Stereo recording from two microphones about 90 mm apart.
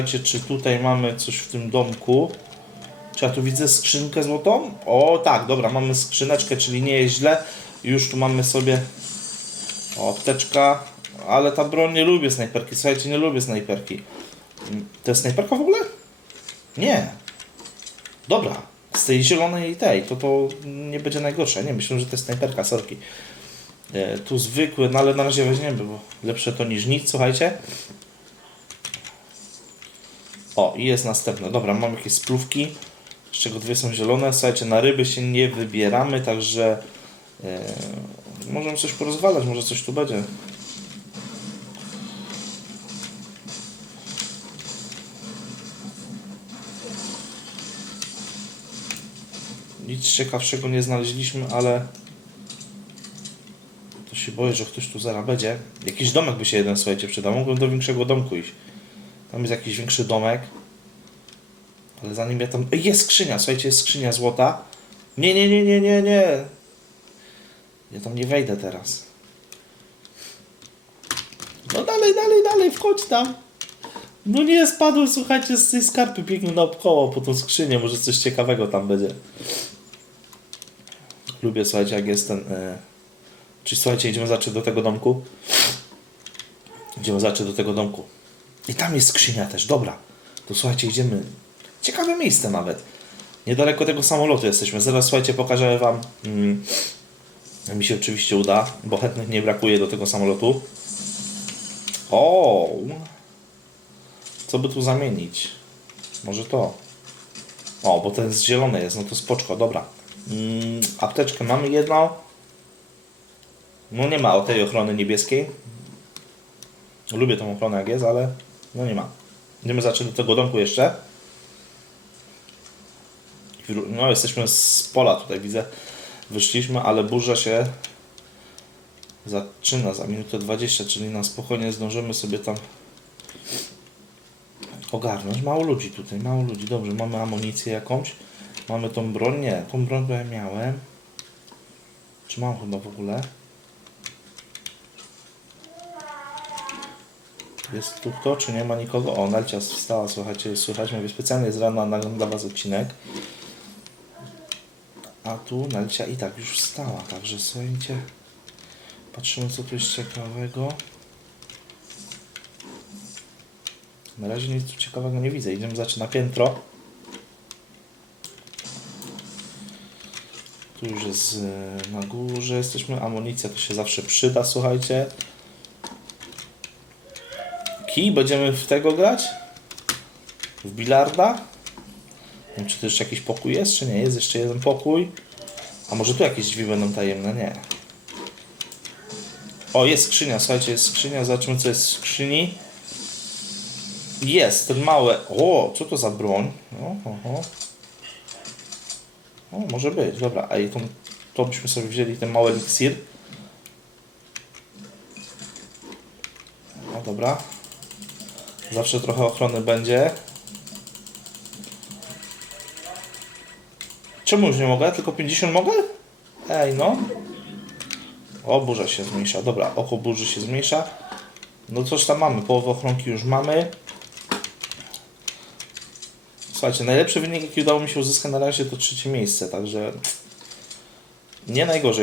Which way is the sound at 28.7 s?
40° left (ahead or behind).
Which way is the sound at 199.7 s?
20° left (ahead or behind).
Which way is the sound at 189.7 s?
20° left (ahead or behind).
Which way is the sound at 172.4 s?
20° left (ahead or behind).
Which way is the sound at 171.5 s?
15° left (ahead or behind).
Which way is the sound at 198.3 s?
40° left (ahead or behind).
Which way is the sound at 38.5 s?
10° left (ahead or behind).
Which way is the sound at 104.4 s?
20° left (ahead or behind).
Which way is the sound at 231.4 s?
30° left (ahead or behind).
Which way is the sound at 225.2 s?
40° left (ahead or behind).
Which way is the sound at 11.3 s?
20° left (ahead or behind).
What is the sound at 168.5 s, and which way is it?
Printer, 40° left (ahead or behind).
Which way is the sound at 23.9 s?
20° left (ahead or behind).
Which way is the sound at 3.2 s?
20° left (ahead or behind).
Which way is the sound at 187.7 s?
40° left (ahead or behind).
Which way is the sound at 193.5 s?
40° left (ahead or behind).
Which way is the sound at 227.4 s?
35° left (ahead or behind).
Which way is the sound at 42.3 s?
40° left (ahead or behind).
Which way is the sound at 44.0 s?
40° left (ahead or behind).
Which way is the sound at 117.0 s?
20° left (ahead or behind).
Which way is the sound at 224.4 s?
40° left (ahead or behind).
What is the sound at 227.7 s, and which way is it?
Speech, 20° left (ahead or behind).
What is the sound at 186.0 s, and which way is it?
Speech, 20° left (ahead or behind).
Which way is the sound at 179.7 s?
35° left (ahead or behind).